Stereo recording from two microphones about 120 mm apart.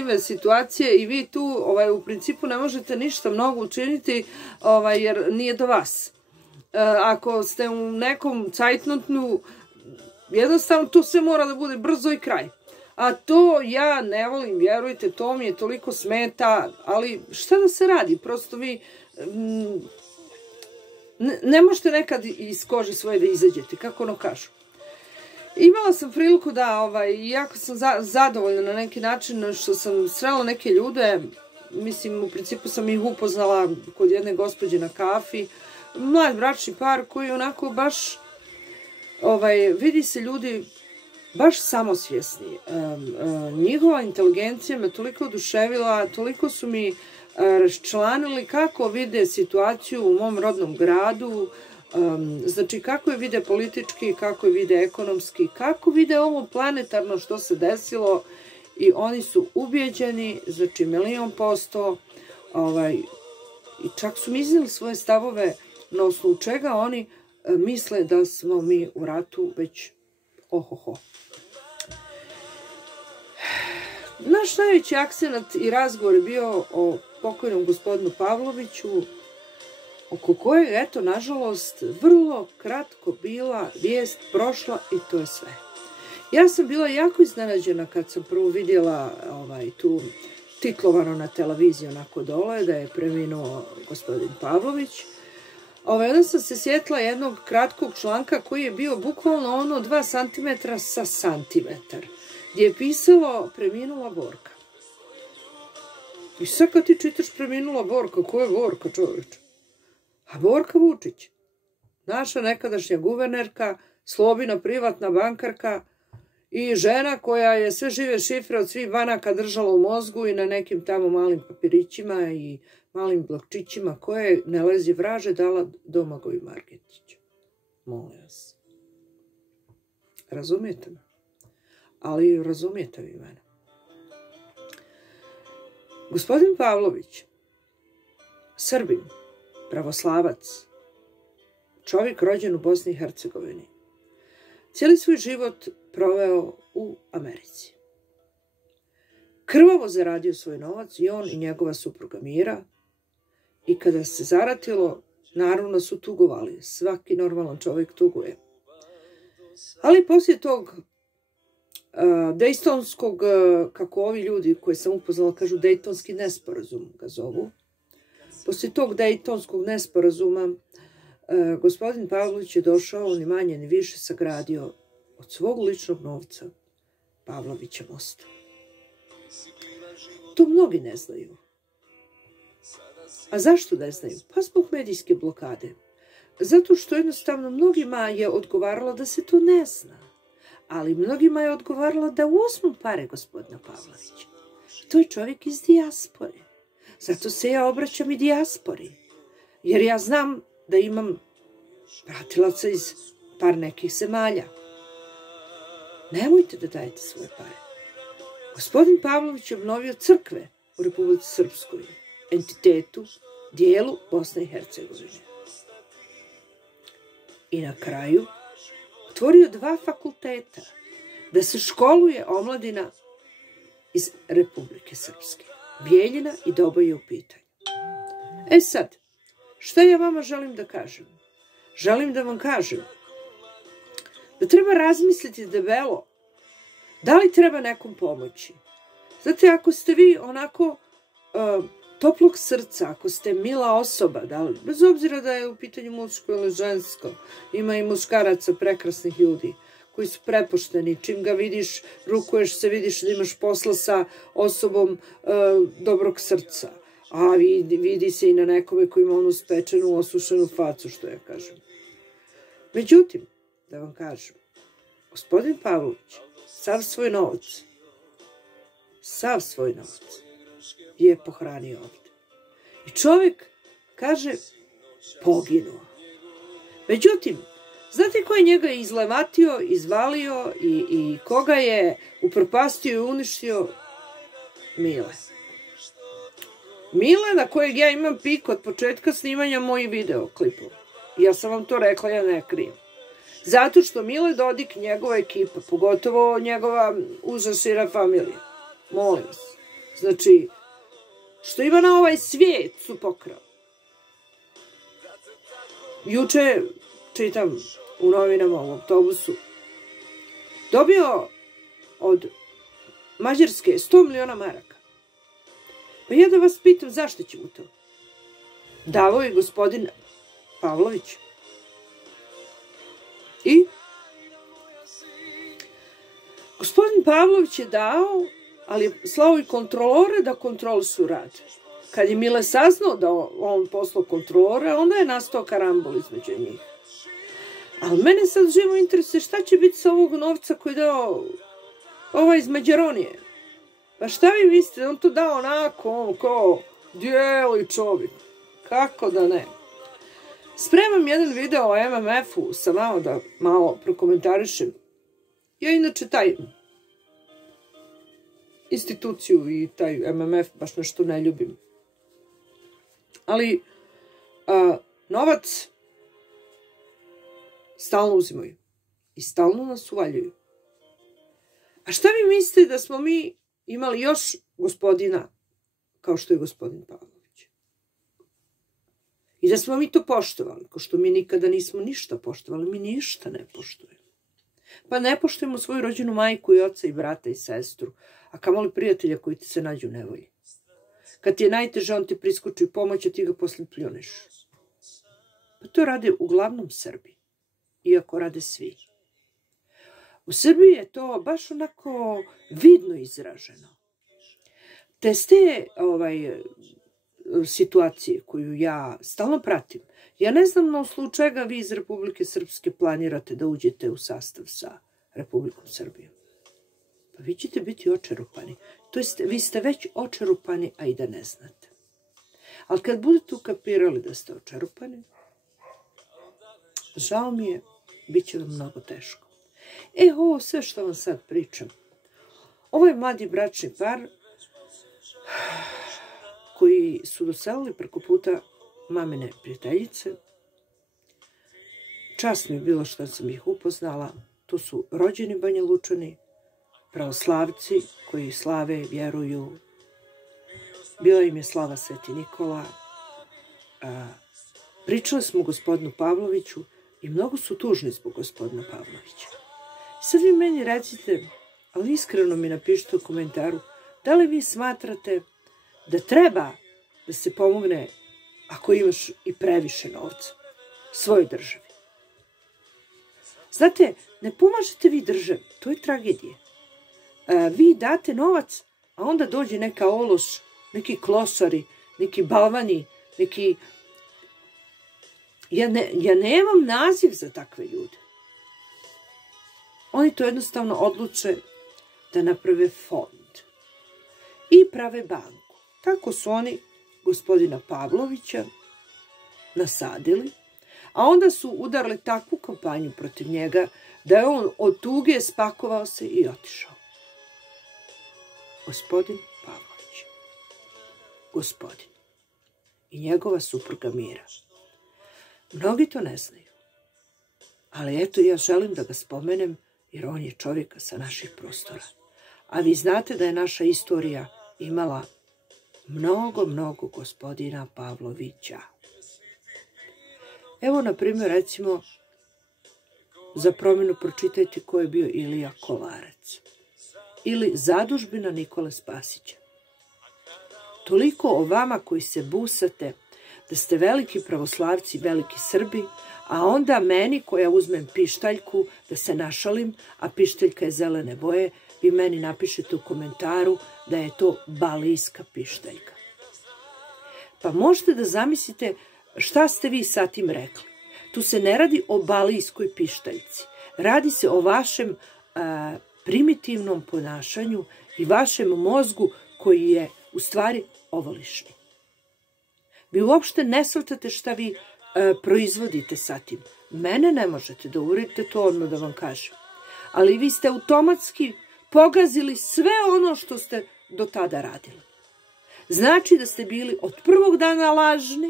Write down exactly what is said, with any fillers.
situacije i vi tu ovaj, u principu ne možete ništa mnogo učiniti ovaj, jer nije do vas. E, ako ste u nekom cajtnotu, jednostavno tu sve mora da bude brzo i kraj. A to ja ne volim, vjerujte, to mi je toliko smeta, ali šta da se radi, prosto vi m, ne, ne možete nekad iz kože svoje da izađete, kako ono kažu. Imala sam priliku da, ovaj, jako sam za, zadovoljna na neki način što sam srela neke ljude, mislim u principu sam ih upoznala kod jedne gospođe na kafi, mlad bračni par koji onako baš, ovaj, vidi se ljudi baš samosvjesni. E, e, njihova inteligencija me toliko oduševila, toliko su mi e, raščlanili kako vide situaciju u mom rodnom gradu, Um, znači kako je vide politički, kako je vide ekonomski, kako vide ovo planetarno što se desilo i oni su ubijeđeni, znači milion posto, ovaj, i čak su mi iznijeli svoje stavove na osnovu čega oni e, misle da smo mi u ratu već ohoho. Naš najveći akcenat i razgovor je bio o pokojnom gospodinu Pavloviću, oko kojeg, eto, nažalost, vrlo kratko bila vijest prošla i to je sve. Ja sam bila jako iznenađena kad sam prvo vidjela ovaj, tu titlovano na televiziji onako dole da je preminuo gospodin Pavlović. Ovaj, onda sam se sjetila jednog kratkog članka koji je bio bukvalno ono dva santimetra sa santimetar, gdje je pisalo preminula Borka. I sad kad ti čitaš preminula Borka, ko je Borka, čovječe? A Borka Vučić, naša nekadašnja guvernerka, Slobina privatna bankarka i žena koja je sve žive šifre od svih banaka držala u mozgu i na nekim tamo malim papirićima i malim blokčićima koje ne lezi vraže dala Domagoju Margetiću. Molim vas. Razumijete me? Ali razumijete vi mene. Gospodin Pavlović, Srbin, pravoslavac, čovjek rođen u Bosni i Hercegovini, cijeli svoj život proveo u Americi. Krvavo zaradio svoj novac i on i njegova supruga Mira i kada se zaratilo, naravno su tugovali. Svaki normalan čovjek tuguje. Ali poslije tog Dejtonskog, kako ovi ljudi koje sam upoznala kažu Dejtonski nesporazum ga zovu. Poslije tog Dejtonskog nesporazuma gospodin Pavlović je došao, ni manje ni više sagradio od svog ličnog novca Pavlovića mosta. To mnogi ne znaju. A zašto ne znaju? Pa zbog medijske blokade. Zato što jednostavno mnogima je odgovaralo da se to ne zna. Ali mnogima je odgovaralo da uzmu pare gospodina Pavlovića. To je čovjek iz dijaspore. Zato se ja obraćam i dijaspori. Jer ja znam da imam pratilaca iz par nekih zemalja. Nemojte da dajete svoje pare. Gospodin Pavlović je obnovio crkve u Republici Srpskoj, entitetu, dijelu Bosne i Hercegovine. I na kraju otvorio dva fakulteta da se školuje omladina iz Republike Srpske. Bijeljina i Doboj je u pitanju. E sad, šta ja vama želim da kažem? Želim da vam kažem da treba razmisliti debelo da li treba nekom pomoći. Znate, ako ste vi onako uh, toplog srca, ako ste mila osoba, da li, bez obzira da je u pitanju muško ili žensko, ima i muškaraca prekrasnih ljudi koji su prepošteni, čim ga vidiš, rukuješ se, vidiš da imaš posla sa osobom uh, dobrog srca, a vidi, vidi se i na nekome koji ima onu spečenu, osušenu facu, što ja kažem. Međutim, da vam kažem, gospodin Pavlović sav svoj novac, sav svoj novac je pohranio ovdje. I čovjek kaže poginuo. Međutim, znate ko je njega izlevatio, izvalio i, i koga je upropastio i uništio? Mile. Mile na kojeg ja imam pik od početka snimanja mojih videoklipova. Ja sam vam to rekla, ja ne krijem. Zato što Mile Dodik, njegova ekipa, pogotovo njegova uža šira familija, molim vas, znači, što ima na ovaj svijet su pokrali. Juče čitam u novinama u autobusu. Dobio od Mađarske sto miliona maraka. Pa ja da vas pitam zašto će mu to? Davao je gospodin Pavlović. I? Gospodin Pavlović je dao, ali je slao i kontrolore da kontrolisu rad. Kad je Mile saznao da on poslao kontrolore, onda je nastao karambol između njih. Ali mene sad živo interesuje šta će biti sa ovog novca koji je dao ovaj iz Mađaronije. Pa šta vi mislite, on to dao onako, on kao dijeli čovjek. Kako da ne? Spremam jedan video o M M F-u sa vama da malo prokomentarišem. Ja inače taj instituciju i taj M M F baš nešto ne ljubim. Ali a, novac stalno uzimaju i stalno nas uvaljuju. A šta vi mislite da smo mi imali još gospodina kao što je gospodin Pavlović? I da smo mi to poštovali, kao što mi nikada nismo ništa poštovali, mi ništa ne poštujemo. Pa ne poštujemo svoju rođenu majku i oca i brata i sestru, a kamoli prijatelja koji ti se nađu u nevolji. Kad ti je najteže, on ti priskoči u pomoć, a ti ga posle pljuneš. Pa to rade uglavnom Srbi, iako rade svi. U Srbiji je to baš onako vidno izraženo. Te s te ovaj, situacije koju ja stalno pratim, ja ne znam na osnovu čega vi iz Republike Srpske planirate da uđete u sastav sa Republikom Srbijom. Pa vi ćete biti očerupani. To jest, vi ste već očerupani, a i da ne znate. Ali kad budete ukapirali da ste očerupani, žao mi je, bit će vam mnogo teško. E, ovo sve što vam sad pričam, ovaj mladi bračni par koji su doselili preko puta mamine prijateljice, čast mi je bilo što sam ih upoznala, to su rođeni Banja Lučani, pravoslavci koji slave, vjeruju. Bila im je slava Sveti Nikola. A, pričali smo o gospodinu Pavloviću i mnogo su tužni zbog gospodina Pavlovića. Sad vi meni recite, ali iskreno mi napišite u komentaru, da li vi smatrate da treba da se pomogne, ako imaš i previše novca, svojoj državi? Znate, ne pomažete vi državi, to je tragedija. Vi date novac, a onda dođe neka ološ, neki klosari, neki balvani, neki... Ja, ne, ja nemam naziv za takve ljude. Oni to jednostavno odluče da naprave fond i prave banku. Tako su oni gospodina Pavlovića nasadili, a onda su udarili takvu kampanju protiv njega da je on od tuge spakovao se i otišao. Gospodin Pavlović. Gospodin. I njegova supruga Mira. Mnogi to ne znaju. Ali eto, ja želim da ga spomenem, jer on je čovjek sa naših prostora. A vi znate da je naša istorija imala mnogo, mnogo gospodina Pavlovića. Evo, na primjer, recimo, za promjenu pročitajte ko je bio Ilija Kolarec. Ili zadužbina Nikole Spasića. Toliko o vama koji se busate da ste veliki pravoslavci, veliki Srbi, a onda meni koja uzmem pištaljku da se našalim, a pištaljka je zelene boje, vi meni napišete u komentaru da je to balijska pištaljka. Pa možete da zamislite šta ste vi sa tim rekli. Tu se ne radi o balijskoj pištaljci. Radi se o vašem a, primitivnom ponašanju i vašem mozgu koji je u stvari ovolišni. Vi uopšte ne shvatate šta vi a, proizvodite sa tim. Mene ne možete da uredite, to odmah da vam kažem. Ali vi ste automatski pogazili sve ono što ste do tada radili. Znači da ste bili od prvog dana lažni,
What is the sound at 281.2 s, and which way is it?
A woman's voice, centre (ahead or behind).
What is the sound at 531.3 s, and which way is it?
Speech, 10° left (ahead or behind).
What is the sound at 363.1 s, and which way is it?
Music, centre (ahead or behind).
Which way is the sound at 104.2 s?
40° right (ahead or behind).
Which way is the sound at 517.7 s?
10° left (ahead or behind).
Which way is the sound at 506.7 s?
40° right (ahead or behind).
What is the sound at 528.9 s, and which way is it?
Music, 35° right (ahead or behind).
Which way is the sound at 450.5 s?
40° right (ahead or behind).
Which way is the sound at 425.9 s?
40° right (ahead or behind).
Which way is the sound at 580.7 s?
15° left (ahead or behind).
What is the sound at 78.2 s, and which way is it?
Speech, 5° left (ahead or behind).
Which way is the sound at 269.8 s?
35° right (ahead or behind).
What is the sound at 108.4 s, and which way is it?
Speech, 35° right (ahead or behind).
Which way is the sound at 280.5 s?
35° right (ahead or behind).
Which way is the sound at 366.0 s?
40° right (ahead or behind).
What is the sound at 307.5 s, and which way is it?
Speech, 35° right (ahead or behind).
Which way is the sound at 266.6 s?
5° left (ahead or behind).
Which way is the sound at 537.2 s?
10° left (ahead or behind).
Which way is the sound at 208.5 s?
5° left (ahead or behind).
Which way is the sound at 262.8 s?
5° left (ahead or behind).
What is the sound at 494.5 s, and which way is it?
Speech, 10° left (ahead or behind).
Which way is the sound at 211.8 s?
35° right (ahead or behind).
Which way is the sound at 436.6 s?
5° left (ahead or behind).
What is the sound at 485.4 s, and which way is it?
Speech, 10° left (ahead or behind).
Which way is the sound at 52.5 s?
5° left (ahead or behind).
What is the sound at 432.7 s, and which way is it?
Speech, 10° left (ahead or behind).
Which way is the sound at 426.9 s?
10° left (ahead or behind).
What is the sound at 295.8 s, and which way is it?
Speech, 10° left (ahead or behind).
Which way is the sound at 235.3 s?
5° left (ahead or behind).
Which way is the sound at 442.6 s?
10° left (ahead or behind).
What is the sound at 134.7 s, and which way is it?
Music, 5° left (ahead or behind).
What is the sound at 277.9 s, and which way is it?
A woman's voice, 5° left (ahead or behind).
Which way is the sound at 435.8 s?
5° left (ahead or behind).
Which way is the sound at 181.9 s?
40° right (ahead or behind).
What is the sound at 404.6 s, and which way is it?
Speech, 5° left (ahead or behind).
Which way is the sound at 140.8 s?
40° right (ahead or behind).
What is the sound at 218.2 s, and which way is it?
Music, 35° right (ahead or behind).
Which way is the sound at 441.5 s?
40° right (ahead or behind).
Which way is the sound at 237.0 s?
5° left (ahead or behind).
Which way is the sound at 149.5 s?
5° left (ahead or behind).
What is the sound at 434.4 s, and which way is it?
Music, 35° right (ahead or behind).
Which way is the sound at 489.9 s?
10° left (ahead or behind).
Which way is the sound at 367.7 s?
5° left (ahead or behind).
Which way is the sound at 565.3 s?
10° left (ahead or behind).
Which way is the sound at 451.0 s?
10° left (ahead or behind).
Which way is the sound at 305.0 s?
40° right (ahead or behind).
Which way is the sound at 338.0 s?
5° left (ahead or behind).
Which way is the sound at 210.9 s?
30° right (ahead or behind).